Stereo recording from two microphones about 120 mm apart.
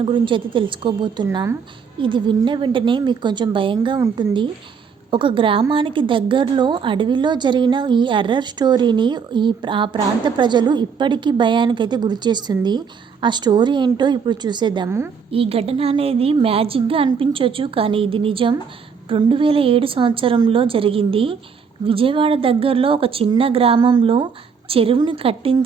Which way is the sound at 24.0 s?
50° right (ahead or behind).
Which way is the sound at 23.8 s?
35° right (ahead or behind).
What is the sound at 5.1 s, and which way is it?
A woman's voice, 45° right (ahead or behind).